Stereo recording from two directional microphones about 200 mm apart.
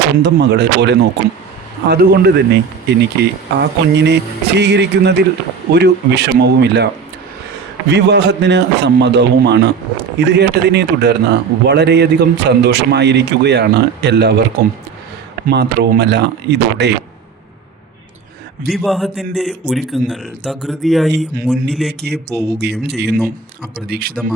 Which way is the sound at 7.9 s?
60° right (ahead or behind).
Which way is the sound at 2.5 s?
55° right (ahead or behind).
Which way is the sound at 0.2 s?
60° right (ahead or behind).